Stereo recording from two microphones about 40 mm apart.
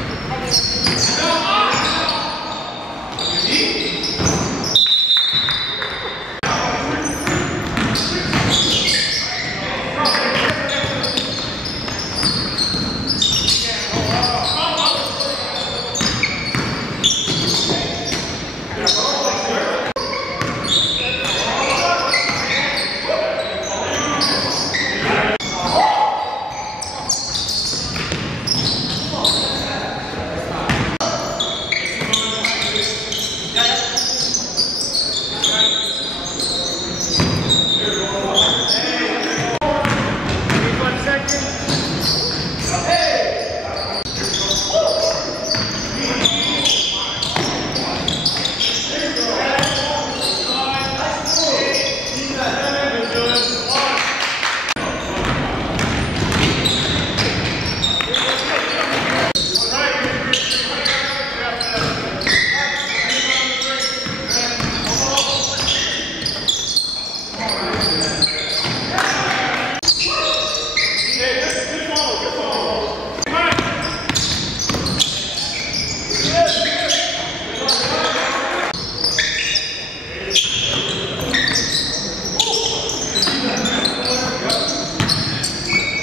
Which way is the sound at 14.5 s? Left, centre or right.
Centre.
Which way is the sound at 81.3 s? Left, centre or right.
Centre.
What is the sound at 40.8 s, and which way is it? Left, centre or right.
Basketball bounce, centre.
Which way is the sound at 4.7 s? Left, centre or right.
Right.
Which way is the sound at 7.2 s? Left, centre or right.
Centre.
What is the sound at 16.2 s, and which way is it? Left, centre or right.
Basketball bounce, centre.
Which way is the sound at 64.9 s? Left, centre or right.
Centre.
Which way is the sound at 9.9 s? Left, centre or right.
Centre.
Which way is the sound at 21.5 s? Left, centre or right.
Centre.